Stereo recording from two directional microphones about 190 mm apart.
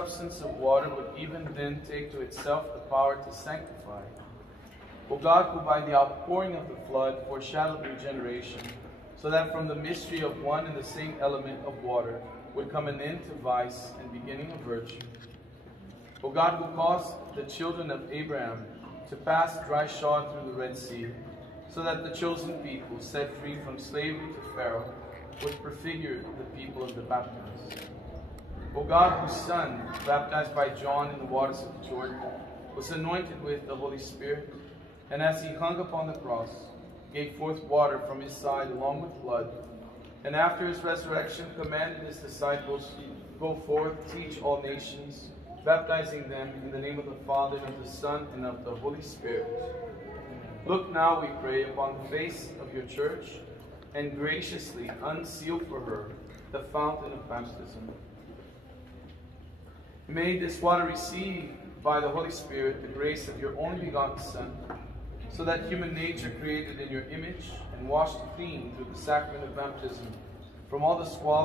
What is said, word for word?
substance of water would even then take to itself the power to sanctify. O God, who by the outpouring of the flood foreshadowed regeneration, so that from the mystery of one and the same element of water would come an end to vice and beginning of virtue. O God, who caused the children of Abraham to pass dry shod through the Red Sea, so that the chosen people, set free from slavery to Pharaoh, would prefigure the people of the baptized. O God, whose Son, baptized by John in the waters of Jordan, was anointed with the Holy Spirit, and as he hung upon the cross, gave forth water from his side along with blood, and after his resurrection commanded his disciples, go forth, teach all nations, baptizing them in the name of the Father, and of the Son, and of the Holy Spirit. Look now, we pray, upon the face of your church, and graciously unseal for her the fountain of baptism. May this water receive by the Holy Spirit the grace of your only begotten Son, so that human nature created in your image and washed clean through the sacrament of baptism from all the squalor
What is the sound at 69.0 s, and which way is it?
A man's voice, 15° right (ahead or behind).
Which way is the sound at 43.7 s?
15° right (ahead or behind).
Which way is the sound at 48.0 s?
15° right (ahead or behind).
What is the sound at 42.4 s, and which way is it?
A man's voice, 15° right (ahead or behind).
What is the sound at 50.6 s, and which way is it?
A man's voice, 10° right (ahead or behind).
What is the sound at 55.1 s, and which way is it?
A man's voice, 10° right (ahead or behind).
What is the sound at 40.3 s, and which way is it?
A man's voice, 15° right (ahead or behind).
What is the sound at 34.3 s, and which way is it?
A man's voice, 5° right (ahead or behind).